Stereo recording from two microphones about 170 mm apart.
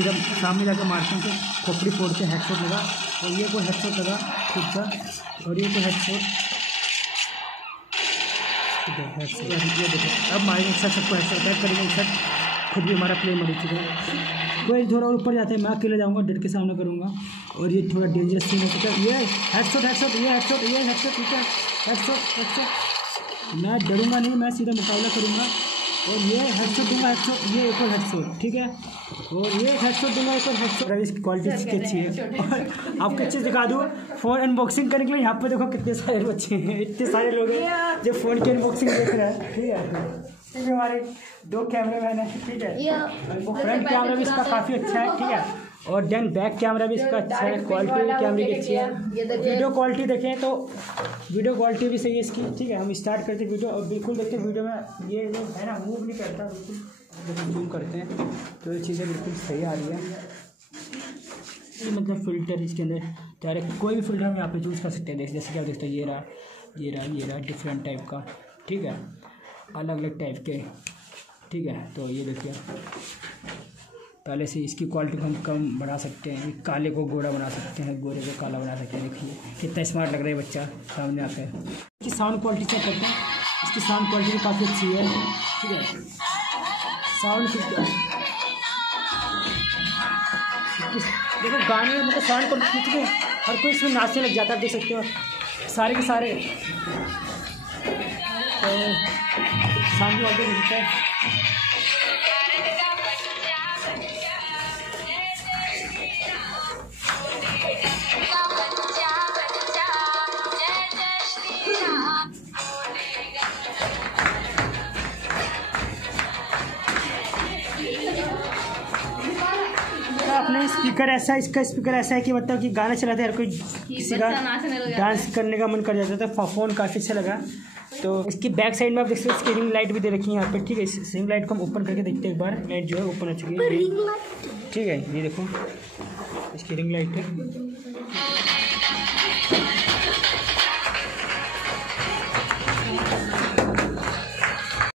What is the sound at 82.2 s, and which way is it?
Speech, 35° left (ahead or behind).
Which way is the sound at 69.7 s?
35° left (ahead or behind).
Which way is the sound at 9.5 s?
45° left (ahead or behind).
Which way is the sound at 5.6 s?
40° left (ahead or behind).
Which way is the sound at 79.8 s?
50° left (ahead or behind).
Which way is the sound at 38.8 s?
90° left.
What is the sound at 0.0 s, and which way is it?
Speech, 40° left (ahead or behind).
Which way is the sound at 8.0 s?
35° left (ahead or behind).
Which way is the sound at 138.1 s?
5° right (ahead or behind).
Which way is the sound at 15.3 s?
35° left (ahead or behind).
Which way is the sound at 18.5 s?
35° left (ahead or behind).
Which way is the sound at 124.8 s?
5° right (ahead or behind).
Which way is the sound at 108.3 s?
20° right (ahead or behind).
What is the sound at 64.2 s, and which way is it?
Speech, 30° left (ahead or behind).